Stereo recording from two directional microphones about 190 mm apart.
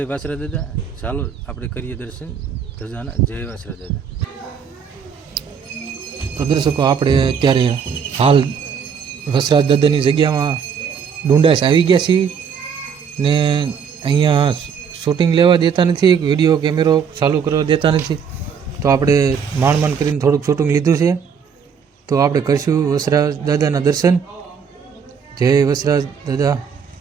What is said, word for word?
જય વાસરા દાદા. ચાલો આપણે કરીએ દર્શન ધજાના. જય વાસરા દાદા. તો દર્શકો આપણે અત્યારે હાલ વસરાજ દાદાની જગ્યામાં ડુંડાસ આવી ગયા છીએ ને અહીંયા શૂટિંગ લેવા દેતા નથી, વિડીયો કેમેરો ચાલુ કરવા દેતા નથી. તો આપણે માંડ માંડ કરીને થોડુંક શૂટિંગ લીધું છે. તો આપણે કરીશું વસરાજ દાદાના દર્શન. જય વસરાજ દાદા.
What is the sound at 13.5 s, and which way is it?
Speech, 25° right (ahead or behind).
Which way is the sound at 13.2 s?
25° right (ahead or behind).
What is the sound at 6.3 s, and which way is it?
Speech, 20° right (ahead or behind).